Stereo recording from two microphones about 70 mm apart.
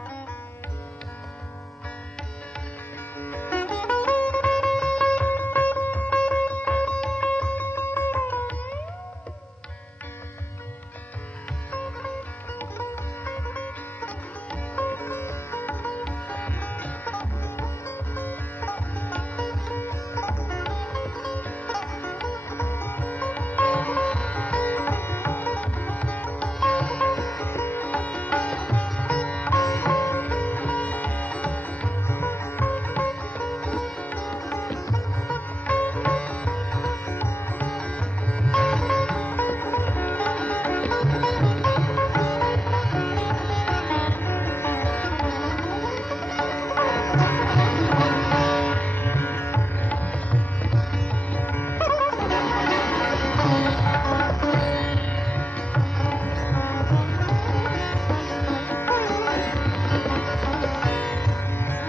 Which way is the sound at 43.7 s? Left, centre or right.
Centre.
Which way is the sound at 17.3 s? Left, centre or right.
Left.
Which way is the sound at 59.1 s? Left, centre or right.
Left.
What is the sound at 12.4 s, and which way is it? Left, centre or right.
Sitar, left.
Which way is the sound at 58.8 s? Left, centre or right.
Left.